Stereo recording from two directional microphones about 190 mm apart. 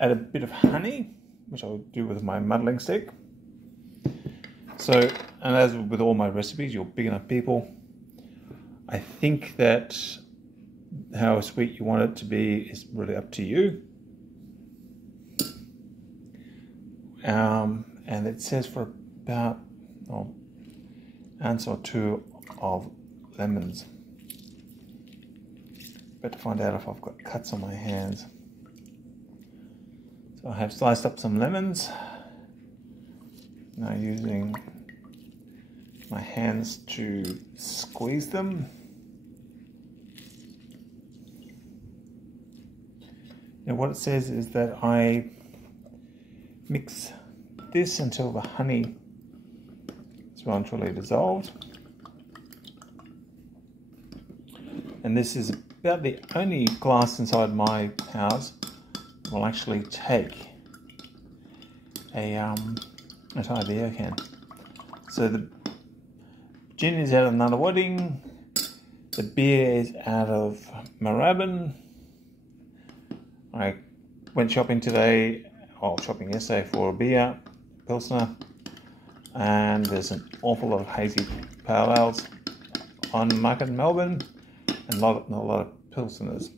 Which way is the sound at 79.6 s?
15° left (ahead or behind).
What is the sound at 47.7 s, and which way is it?
Speech, 15° left (ahead or behind).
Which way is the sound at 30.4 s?
Centre (ahead or behind).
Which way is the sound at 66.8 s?
20° left (ahead or behind).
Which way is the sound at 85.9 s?
15° left (ahead or behind).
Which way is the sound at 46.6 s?
Centre (ahead or behind).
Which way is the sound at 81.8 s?
15° left (ahead or behind).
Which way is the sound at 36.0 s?
15° left (ahead or behind).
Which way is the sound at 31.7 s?
Centre (ahead or behind).